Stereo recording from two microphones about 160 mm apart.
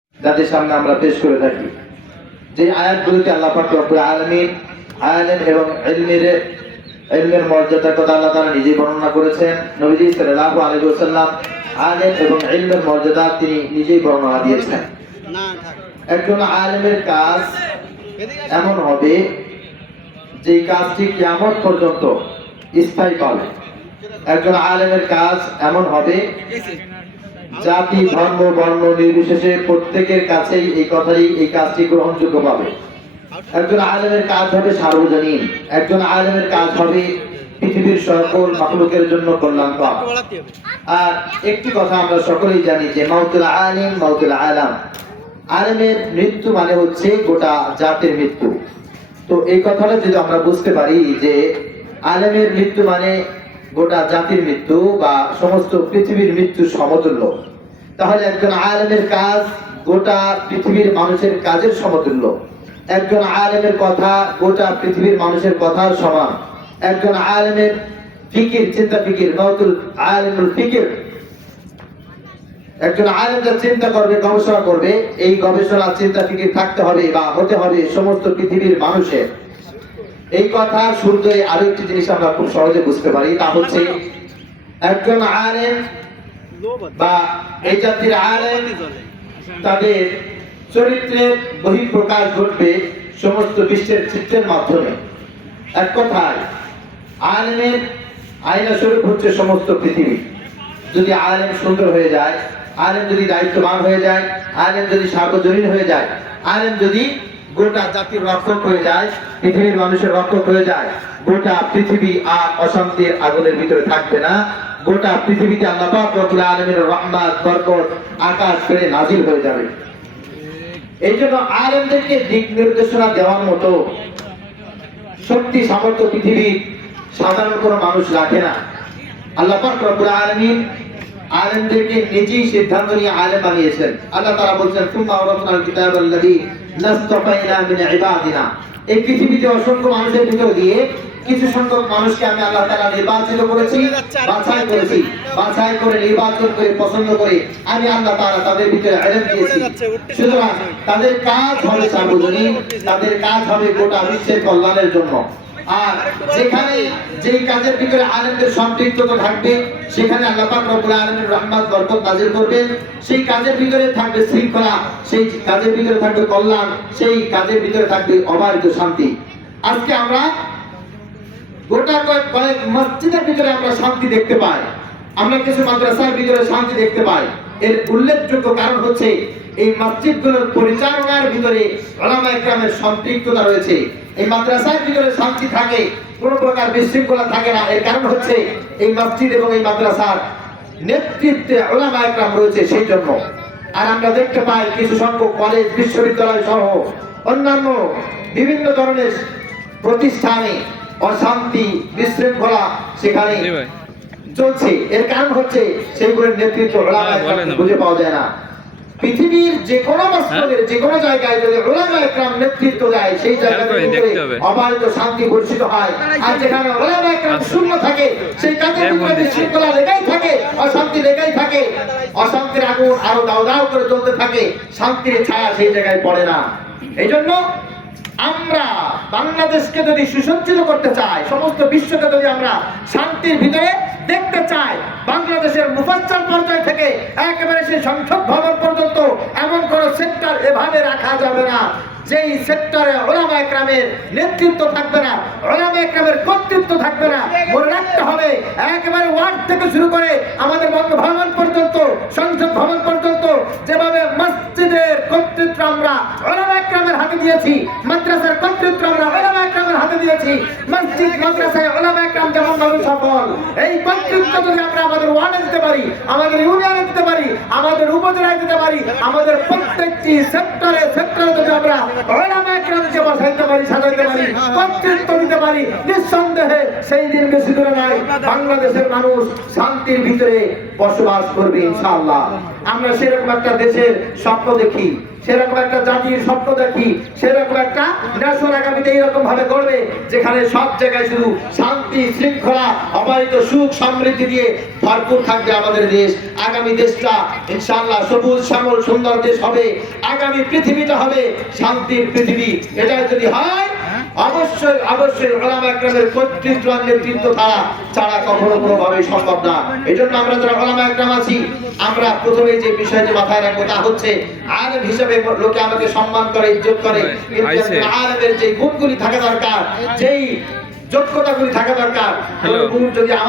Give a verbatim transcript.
যাদের সামনে আমরা পেশ করে থাকি। যে আয়াতগুলোতে আল্লাহ পাক রব্বুল আলামিন আলেম এবং ইলমের ইলমের মর্যাদার কথা আল্লাহ তাআলা নিজেই বর্ণনা করেছেন। নবীজি সাল্লাল্লাহু আলাইহি ওয়াসাল্লাম আলেম এবং ইলমের মর্যাদা তিনি নিজেই বর্ণনা দিয়েছেন। একজন আলেমের কাজ এমন হবে যে কাজটি কিয়ামত পর্যন্ত স্থায়ী পাবে। একজন আলেমের কাজ এমন হবে জাতি ধর্ম বর্ণ নির্বিশেষে প্রত্যেকের কাছেই এই কথাই এই কাজটি গ্রহণযোগ্য পাবে। একজন আলেমের কাজ হবে সার্বজনীন। একজন আলেমের কাজ হবে পৃথিবীর সকল মাখলুকের জন্য কল্যাণকর। আর একটি কথা আমরা সকলেই জানি যে মাউতুল আলিম মাউতুল আলাম, আলেমের মৃত্যু মানে হচ্ছে গোটা জাতির মৃত্যু। তো এই কথাটা যদি আমরা বুঝতে পারি যে আলেমের মৃত্যু মানে গোটা জাতির মৃত্যু বা সমস্ত পৃথিবীর মৃত্যু সমতুল্য, তাহলে একজন আলেমের কাজ গোটা পৃথিবীর মানুষের কাজের সমতুল্য। একজন আলেমের কথা গোটা পৃথিবীর মানুষের কথার সমান। একজন আলেমের ফিকির চিন্তা ফিকির মাউতুল আলিমুল ফিকির, একজন আলেম যা চিন্তা করবে গবেষণা করবে, এই গবেষণা চিন্তা ফিকির থাকতে হবে বা হতে হবে সমস্ত পৃথিবীর মানুষের। এই কথা শুরুতে আরো একটি জিনিস আমরা খুব সহজে বুঝতে পারি, তা হচ্ছে একজন আলেম বা এই জাতির আলেম তাদের চরিত্রের বহিঃপ্রকাশ ঘটবে সমস্ত বিশ্বের চিত্রের মাধ্যমে। এক কথায় আলেমের আয়না স্বরূপ হচ্ছে সমস্ত পৃথিবী। যদি আলেম সুন্দর হয়ে যায়, আলেম যদি দায়িত্ববান হয়ে যায়, আলেম যদি সার্বজনীন হয়ে যায়, আলেম যদি গোটা জাতির রক্ষক হয়ে যায়, পৃথিবীর মানুষের রক্ষক হয়ে যায়, গোটা পৃথিবী আর অশান্তির আগুনের ভিতরে থাকবে না। গোটা পৃথিবীতে আল্লাহ পাক রব্বুল আলামিনের রহমত বরকত আকাশ ছেড়ে নাজিল হয়ে যাবে। এই জন্য আলেমদেরকে দিক নির্দেশনা দেওয়ার মতো শক্তি সামর্থ্য পৃথিবীর সাধারণ কোনো মানুষ রাখে না। আল্লাহ পাক রব্বুল আলামিন আলেমদেরকে নিজেই সিদ্ধান্ত নিয়ে আলেম বানিয়েছেন। আল্লাহ তাআলা বলেন সুম্মা আওরাসনাল কিতাবাল্লাযী নাসতাফাইনা মিন ইবাদিনা, এই পৃথিবীতে অসংখ্য মানুষের ভিতর দিয়ে কিছু সংখ্যক মানুষকে আমি আল্লাহ তাআলা নির্বাচিত করেছি, বাছাই করেছি, বাছাই করে নির্বাচন করে পছন্দ করে আমি আল্লাহ তাআলা তাদের ভিতরে ইলম দিয়েছি। সুতরাং তাদের কাজ হবে সার্বজনীন, তাদের কাজ হবে গোটা বিশ্বের কল্যাণের জন্য। আর যেখানে যেই কাজের ভিতরে আলেমদের সম্পৃক্ততা থাকবে সেখানে আল্লাহ পাক রব্বুল আলামিনের রহমত বরকত নাযিল করবেন। সেই কাজের ভিতরে থাকবে শৃঙ্খলা, সেই কাজের ভিতরে থাকবে কল্যাণ, সেই কাজের ভিতরে থাকবে অবারিত শান্তি। আজকে আমরা গোটা কয়েক মসজিদের ভিতরে আমরা শান্তি দেখতে পাই, আমরা কিছু মাদ্রাসার ভিতরে শান্তি দেখতে পাই। এর উল্লেখযোগ্য কারণ হচ্ছে এই মসজিদগুলোর পরিচালনার ভিতরে উলামায়ে কেরামের সম্পৃক্ততা রয়েছে। এই মাদ্রাসার ভিতরে শান্তি থাকে, কোনো প্রকার বিশৃঙ্খলা থাকে না। এর কারণ হচ্ছে এই মসজিদ এবং এই মাদ্রাসার নেতৃত্বে উলামায়ে কেরাম রয়েছে, সেই জন্য। আর আমরা দেখতে পাই কিছু সংখ্যক কলেজ, বিশ্ববিদ্যালয় সহ অন্যান্য বিভিন্ন ধরনের প্রতিষ্ঠানে অশান্তি, বিশৃঙ্খলা সেখানে চলছে। এর কারণ হচ্ছে সেইগুলোর নেতৃত্ব উলামায়ে কেরাম বুঝে পাওয়া যায় না। পৃথিবীর যে কোনো মসজিদের যে কোনো জায়গায় যদি উলামায়ে কেরাম নেতৃত্ব দেয়, সেই জায়গাতে অবারিত শান্তি বর্ষিত হয়। আর যেখানে উলামায়ে কেরাম শূন্য থাকে, সেই কাজের ভিতরে বিশৃঙ্খলা লেগেই থাকে, অশান্তি লেগেই থাকে, অশান্তির আগুন আরো দাও দাও করে জ্বলতে থাকে, শান্তির ছায়া সেই জায়গায় পড়ে না। এই জন্য আমরা বাংলাদেশকে যদি সুসজ্জিত করতে চাই, সমস্ত বিশ্বকে যদি আমরা শান্তির ভিতরে দেখতে চাই, বাংলাদেশের মুফাজ্জল পর্যায় থেকে একেবারে সেই সংসদ ভবন পর্যন্ত এমন কোন সেক্টর এভাবে রাখা যাবে না যেই সেক্টরে উলামায়ে কেরামের নেতৃত্ব থাকবে না, উলামায়ে কেরামের কর্তৃত্ব থাকবে না। মনে রাখতে হবে, একেবারে ওয়ার্ড থেকে শুরু করে আমাদের বঙ্গভবন পর্যন্ত, সংসদ ভবন পর্যন্ত যেভাবে মসজিদের কর্তৃত্ব আমরা উলামায়ে কেরামের হাতে দিয়েছি, মাদ্রাসার কর্তৃত্ব আমরা উলামায়ে কেরামের হাতে দিয়েছি, মসজিদ মাদ্রাসায় উলামায়ে কেরাম যেমন ভাবে সফল, এই কর্তৃত্ব যদি আমরা আমাদের ওয়ার্ডে দিতে পারি, আমাদের ইউনিয়নে দিতে পারি, আমাদের উপজেলায় দিতে পারি, আমাদের প্রত্যেকটি সেক্টরে সেক্টরে যদি আমরা উলামায়ে কেরামকে বসাইতে পারি, সাজাইতে পারি, কর্তৃত্ব দিতে পারি, নিঃসন্দেহে সেই দিন বেশি দূরে নাই, বাংলাদেশের মানুষ শান্তির ভিতরে বসবাস করবে ইনশাআল্লাহ। আমরা সেরকম একটা দেশের স্বপ্ন দেখি, সেরকম একটা জাতির স্বপ্ন দেখি, সেরকম একটা ন্যাশনাল আগামীতে এইরকম ভাবে গড়বে যেখানে সব জায়গায় শুধু শান্তি, শৃঙ্খলা, অবারিত সুখ সমৃদ্ধি দিয়ে ভরপুর থাকবে আমাদের দেশ। আগামী দেশটা ইনশাআল্লাহ সবুজ শ্যামল সুন্দর দেশ হবে, আগামী পৃথিবীটা হবে শান্তির পৃথিবী। এটা যদি হয়, অবশ্যই অবশ্যই উলামায়ে কেরামের কর্তৃত্ব আর নেতৃত্ব ছাড়া ছাড়া কখনো কোনোভাবে সম্ভব না। এই জন্য আমরা যারা উলামায়ে কেরাম আছি, আমরা প্রথমে যে বিষয়টি মাথায় রাখবো তা হচ্ছে আলেম হিসেবে লোকে আমাকে সম্মান করে, ইজ্জত করে, কিন্তু আলেমের যে গুণগুলি থাকা দরকার, যেই যোগ্যতাগুলি থাকা দরকার, ওই গুণ যদি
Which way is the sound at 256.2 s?
15° left (ahead or behind).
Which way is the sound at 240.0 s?
20° left (ahead or behind).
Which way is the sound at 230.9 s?
20° left (ahead or behind).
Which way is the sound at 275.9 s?
15° left (ahead or behind).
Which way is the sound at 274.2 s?
80° left.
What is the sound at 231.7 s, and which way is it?
A man's voice, 20° left (ahead or behind).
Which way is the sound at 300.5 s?
Centre (ahead or behind).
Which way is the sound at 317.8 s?
Centre (ahead or behind).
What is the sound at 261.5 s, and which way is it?
Speech, 10° left (ahead or behind).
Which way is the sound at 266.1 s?
10° left (ahead or behind).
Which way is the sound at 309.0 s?
Centre (ahead or behind).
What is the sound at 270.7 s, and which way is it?
Speech, 15° left (ahead or behind).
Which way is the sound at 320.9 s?
10° right (ahead or behind).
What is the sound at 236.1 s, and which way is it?
A man's voice, 15° left (ahead or behind).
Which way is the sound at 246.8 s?
15° left (ahead or behind).